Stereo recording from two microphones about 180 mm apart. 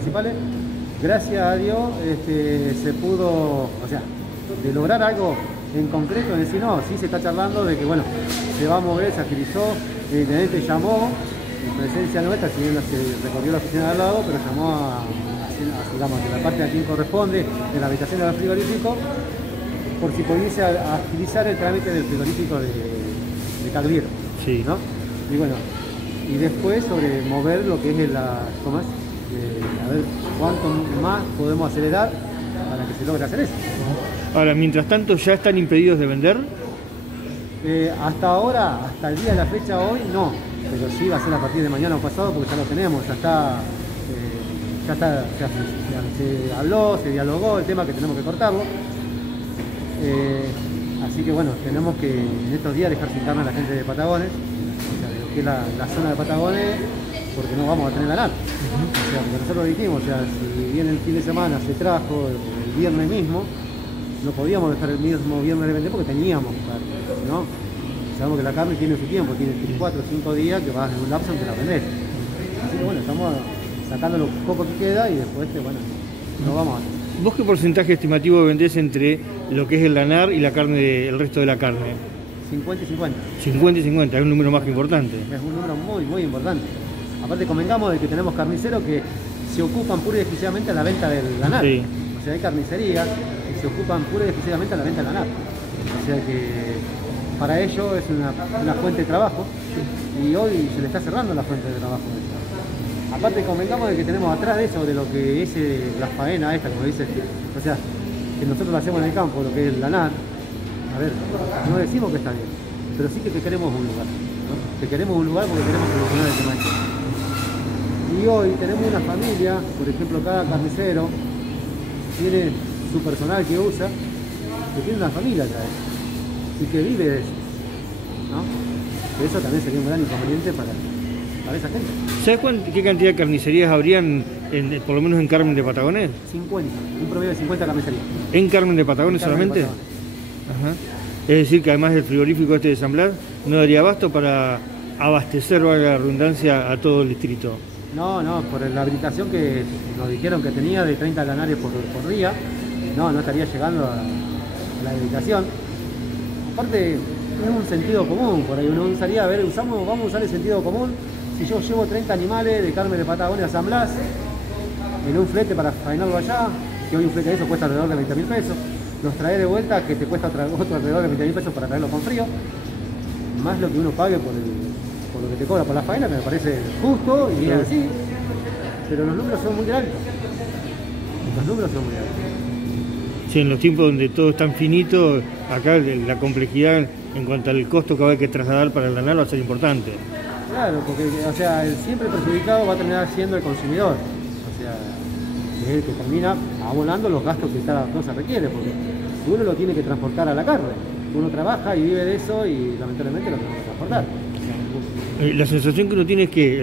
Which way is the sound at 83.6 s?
50° right (ahead or behind).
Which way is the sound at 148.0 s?
Centre (ahead or behind).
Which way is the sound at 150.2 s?
10° right (ahead or behind).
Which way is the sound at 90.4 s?
5° right (ahead or behind).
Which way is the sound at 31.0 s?
15° right (ahead or behind).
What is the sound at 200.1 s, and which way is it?
Speech, 15° right (ahead or behind).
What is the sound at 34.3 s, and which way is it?
Speech, 45° right (ahead or behind).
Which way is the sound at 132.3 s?
50° right (ahead or behind).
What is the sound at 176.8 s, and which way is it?
Speech, 10° right (ahead or behind).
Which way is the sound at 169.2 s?
10° right (ahead or behind).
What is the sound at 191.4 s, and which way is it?
Speech, 15° right (ahead or behind).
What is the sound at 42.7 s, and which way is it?
Speech, 15° right (ahead or behind).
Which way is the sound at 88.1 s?
10° right (ahead or behind).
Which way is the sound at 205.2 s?
45° right (ahead or behind).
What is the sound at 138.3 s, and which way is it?
Speech, 50° right (ahead or behind).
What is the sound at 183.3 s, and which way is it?
Speech, 50° right (ahead or behind).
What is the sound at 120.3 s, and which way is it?
Speech, 15° right (ahead or behind).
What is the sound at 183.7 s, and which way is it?
Speech, 50° right (ahead or behind).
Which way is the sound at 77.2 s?
60° right (ahead or behind).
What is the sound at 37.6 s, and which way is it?
Speech, 15° right (ahead or behind).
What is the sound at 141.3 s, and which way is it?
Speech, 50° right (ahead or behind).